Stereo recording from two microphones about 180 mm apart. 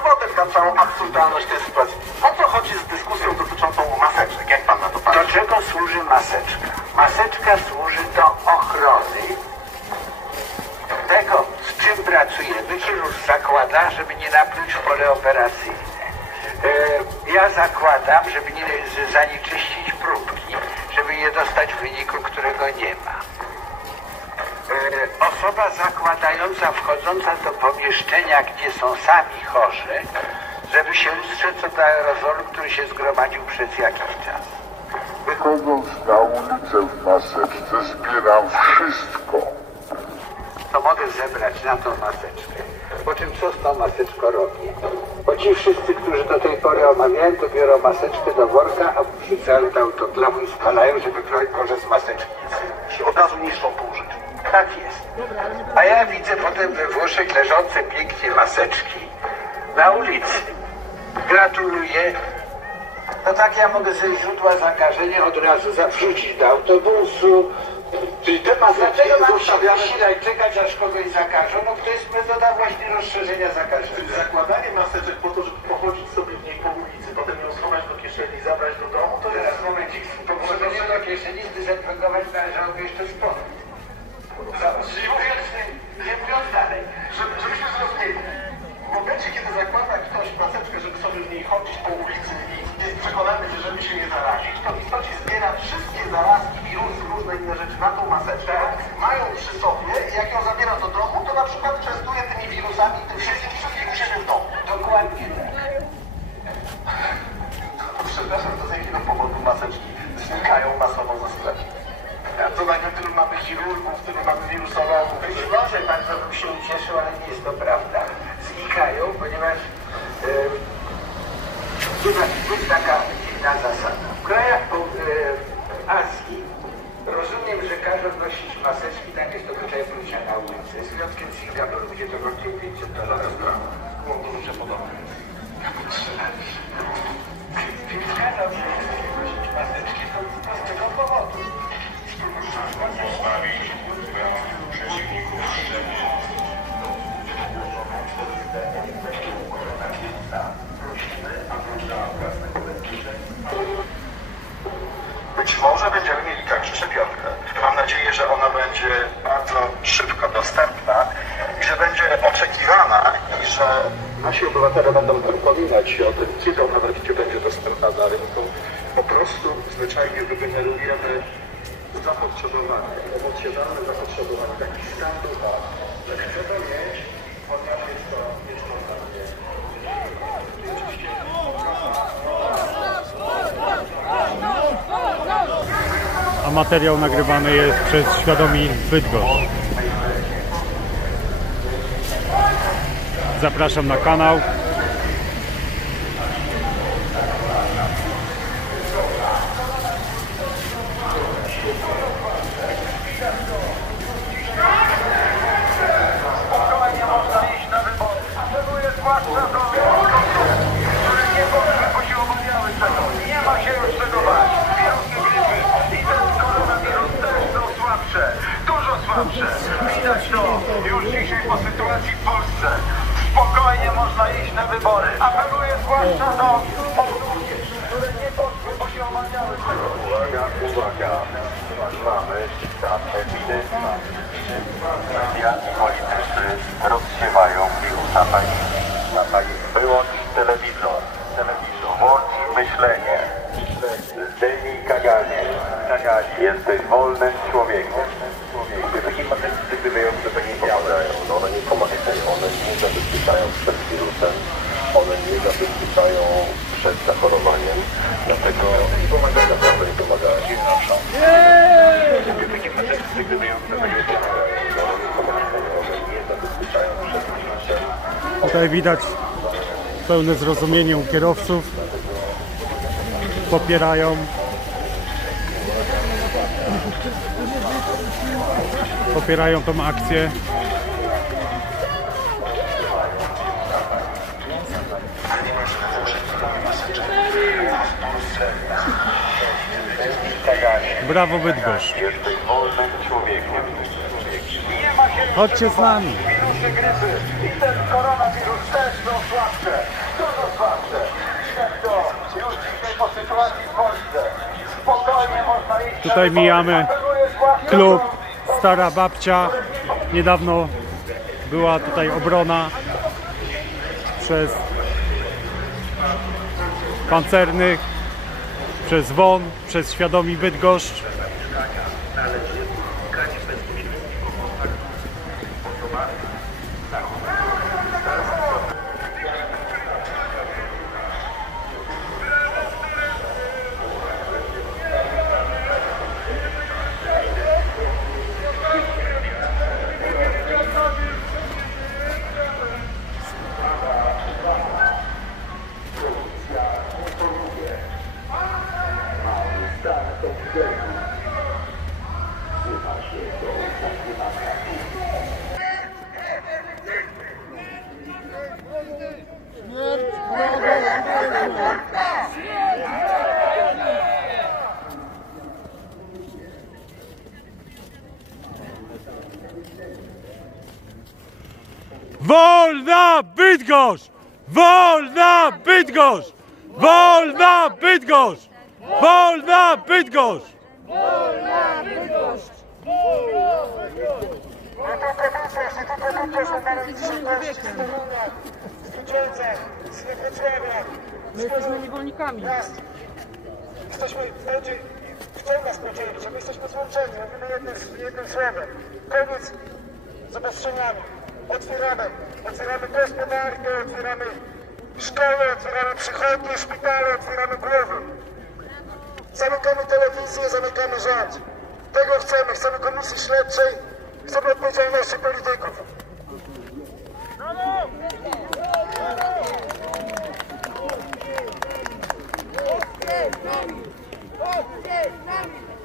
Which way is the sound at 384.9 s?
Centre (ahead or behind).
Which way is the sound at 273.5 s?
15° right (ahead or behind).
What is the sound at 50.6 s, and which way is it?
Speech, 20° left (ahead or behind).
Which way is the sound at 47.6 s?
10° left (ahead or behind).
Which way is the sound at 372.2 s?
Centre (ahead or behind).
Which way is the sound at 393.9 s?
30° right (ahead or behind).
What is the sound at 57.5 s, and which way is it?
Speech, 15° right (ahead or behind).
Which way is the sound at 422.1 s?
15° right (ahead or behind).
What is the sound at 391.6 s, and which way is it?
Speech, 20° right (ahead or behind).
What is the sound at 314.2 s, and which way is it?
A man's voice, 15° right (ahead or behind).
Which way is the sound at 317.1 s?
Centre (ahead or behind).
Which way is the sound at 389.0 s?
35° right (ahead or behind).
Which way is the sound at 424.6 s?
45° left (ahead or behind).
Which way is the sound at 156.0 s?
Centre (ahead or behind).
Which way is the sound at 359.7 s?
30° left (ahead or behind).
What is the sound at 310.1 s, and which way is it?
Speech, 10° right (ahead or behind).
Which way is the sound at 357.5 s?
50° left (ahead or behind).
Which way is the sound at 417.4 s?
20° left (ahead or behind).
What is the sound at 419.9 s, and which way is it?
Run, 20° left (ahead or behind).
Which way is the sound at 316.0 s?
75° right (ahead or behind).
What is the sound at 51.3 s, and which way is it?
Speech, 15° right (ahead or behind).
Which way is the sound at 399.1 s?
10° left (ahead or behind).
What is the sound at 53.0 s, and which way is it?
Speech, 15° right (ahead or behind).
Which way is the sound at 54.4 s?
10° right (ahead or behind).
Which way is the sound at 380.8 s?
60° left (ahead or behind).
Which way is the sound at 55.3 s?
Centre (ahead or behind).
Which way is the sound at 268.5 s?
15° right (ahead or behind).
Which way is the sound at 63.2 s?
20° right (ahead or behind).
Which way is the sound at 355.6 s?
60° left (ahead or behind).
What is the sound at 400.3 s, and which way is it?
Speech, 30° left (ahead or behind).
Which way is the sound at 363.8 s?
65° right (ahead or behind).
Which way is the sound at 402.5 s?
10° left (ahead or behind).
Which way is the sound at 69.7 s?
55° right (ahead or behind).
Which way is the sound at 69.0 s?
30° right (ahead or behind).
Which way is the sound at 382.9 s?
40° left (ahead or behind).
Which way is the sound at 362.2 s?
10° right (ahead or behind).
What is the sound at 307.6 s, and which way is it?
A man's voice, 5° right (ahead or behind).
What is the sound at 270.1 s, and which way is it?
Speech, 25° right (ahead or behind).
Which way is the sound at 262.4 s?
50° right (ahead or behind).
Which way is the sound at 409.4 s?
15° right (ahead or behind).